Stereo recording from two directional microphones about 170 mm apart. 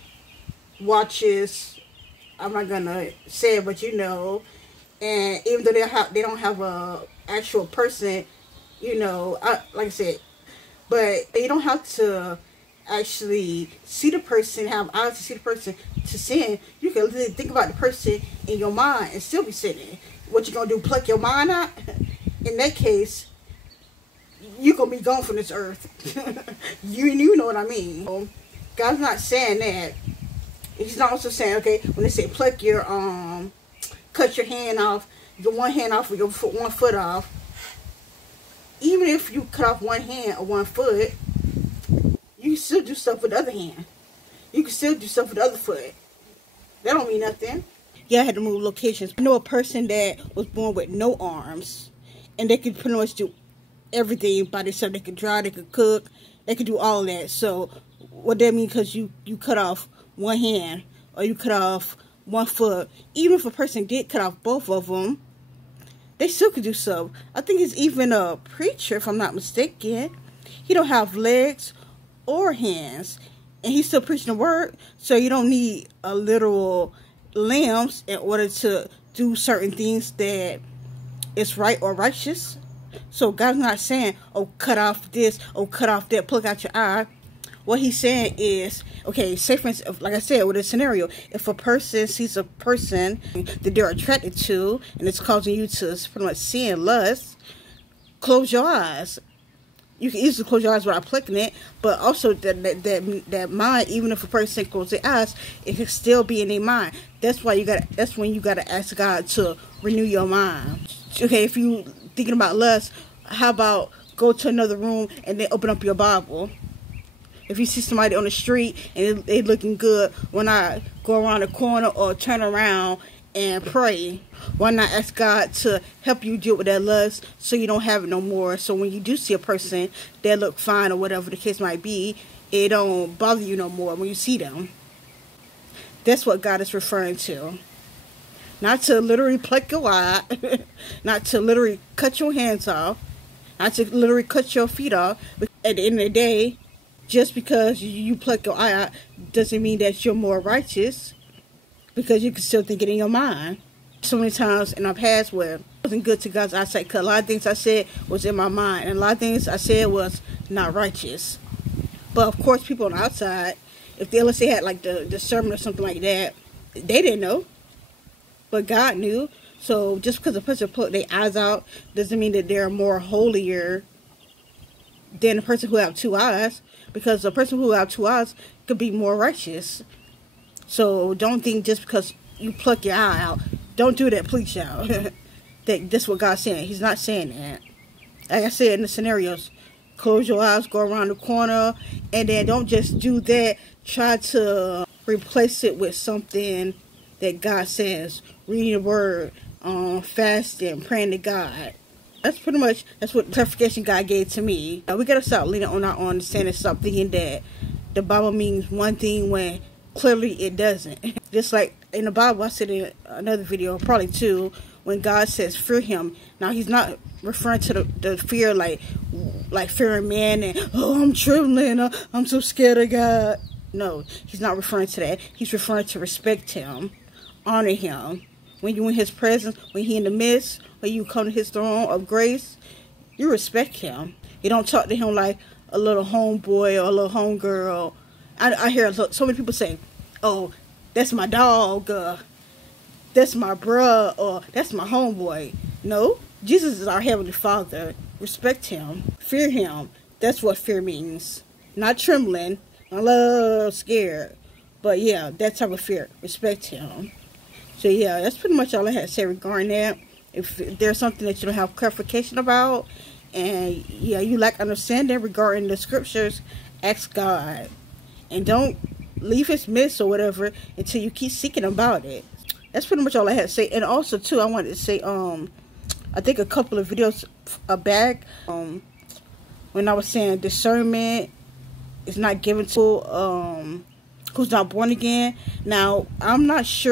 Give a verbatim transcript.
watches. I'm not gonna say it, but you know. And even though they have, they don't have a actual person, you know, I, like I said, but you don't have to actually see the person, have eyes to see the person to sin. You can literally think about the person in your mind and still be sinning. What you gonna do? Pluck your mind out? In that case, you're gonna be gone from this earth. you you know what I mean. God's not saying that. He's not also saying, okay, when they say pluck your um. cut your hand off, your one hand off, or your foot, one foot off. Even if you cut off one hand or one foot, you can still do stuff with the other hand. You can still do stuff with the other foot. That don't mean nothing. Yeah, I had to move locations. I know a person that was born with no arms, and they could pretty much do everything by themselves. They could drive, they could cook, they could do all of that. So what that means, because you, you cut off one hand, or you cut off one foot, even if a person did cut off both of them, they still could do so. I think it's even a preacher, if I'm not mistaken. He don't have legs or hands, and he's still preaching the word. So you don't need a literal limbs in order to do certain things that is right or righteous. So God's not saying, oh, cut off this, oh, cut off that, pluck out your eye. What he's saying is, okay, say for instance, like I said, with a scenario, if a person sees a person that they're attracted to, and it's causing you to pretty much sin, lust, close your eyes. You can easily close your eyes without plucking it, but also that that that, that mind, even if a person closes their eyes, it can still be in their mind. That's why you got. That's when you got to ask God to renew your mind. Okay, if you thinking about lust, how about go to another room and then open up your Bible? If you see somebody on the street and they looking good, why not go around the corner or turn around and pray? Why not ask God to help you deal with that lust so you don't have it no more? So when you do see a person that look fine or whatever the case might be, it don't bother you no more when you see them. That's what God is referring to. Not to literally pluck your eye, not to literally cut your hands off, not to literally cut your feet off. But at the end of the day, just because you pluck your eye out doesn't mean that you're more righteous, because you can still think it in your mind. So many times in our past where it wasn't good to God's eyesight, because a lot of things I said was in my mind, and a lot of things I said was not righteous. But of course, people on the outside, if they, let's say, had like the, the sermon or something like that, they didn't know, but God knew. So just because a person put their eyes out doesn't mean that they're more holier than a person who have two eyes, because a person who have two eyes could be more righteous. So don't think just because you pluck your eye out, don't do that, please, y'all. that that's what God's saying. He's not saying that. Like I said in the scenarios, close your eyes, go around the corner, and then don't just do that. Try to replace it with something that God says. Reading the word, um, fasting, praying to God. That's pretty much, that's what clarification God gave to me. Uh, we got to start leaning on our understanding, stop thinking that the Bible means one thing when clearly it doesn't. Just like in the Bible, I said in another video, probably two, when God says fear him. Now he's not referring to the, the fear like like fearing man and, oh, I'm trembling, uh, I'm so scared of God. No, he's not referring to that. He's referring to respect him, honor him. When you're in his presence, when he in the midst, when you come to his throne of grace, you respect him. You don't talk to him like a little homeboy or a little homegirl. I, I hear so many people say, oh, that's my dog, uh, that's my bruh, or that's my homeboy. No, Jesus is our Heavenly Father. Respect him. Fear him. That's what fear means. Not trembling, not a little scared. But yeah, that type of fear. Respect him. So yeah, that's pretty much all I had to say regarding that. If there's something that you don't have clarification about, and yeah, you lack understanding regarding the scriptures, ask God. And don't leave his midst or whatever until you keep seeking about it. That's pretty much all I had to say. And also too, I wanted to say, um, I think a couple of videos back, um, when I was saying discernment is not given to um who's not born again. Now, I'm not sure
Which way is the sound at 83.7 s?
40° left (ahead or behind).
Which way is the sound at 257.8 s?
Centre (ahead or behind).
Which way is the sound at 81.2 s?
40° left (ahead or behind).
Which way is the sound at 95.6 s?
Centre (ahead or behind).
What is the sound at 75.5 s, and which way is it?
Speech, 35° left (ahead or behind).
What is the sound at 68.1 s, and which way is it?
Speech, centre (ahead or behind).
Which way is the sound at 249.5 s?
Centre (ahead or behind).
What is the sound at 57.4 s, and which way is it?
Speech, centre (ahead or behind).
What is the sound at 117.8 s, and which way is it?
Speech, 5° left (ahead or behind).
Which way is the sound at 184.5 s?
Centre (ahead or behind).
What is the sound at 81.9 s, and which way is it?
A woman's voice, 35° left (ahead or behind).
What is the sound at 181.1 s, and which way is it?
Speech, centre (ahead or behind).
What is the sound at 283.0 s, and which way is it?
Speech, 5° right (ahead or behind).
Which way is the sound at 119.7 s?
Centre (ahead or behind).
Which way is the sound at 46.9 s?
Centre (ahead or behind).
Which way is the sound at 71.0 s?
Centre (ahead or behind).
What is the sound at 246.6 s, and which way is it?
Speech, centre (ahead or behind).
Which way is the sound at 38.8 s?
Centre (ahead or behind).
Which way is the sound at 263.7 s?
Centre (ahead or behind).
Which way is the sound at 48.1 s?
Centre (ahead or behind).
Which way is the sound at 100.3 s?
Centre (ahead or behind).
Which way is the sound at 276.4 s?
Centre (ahead or behind).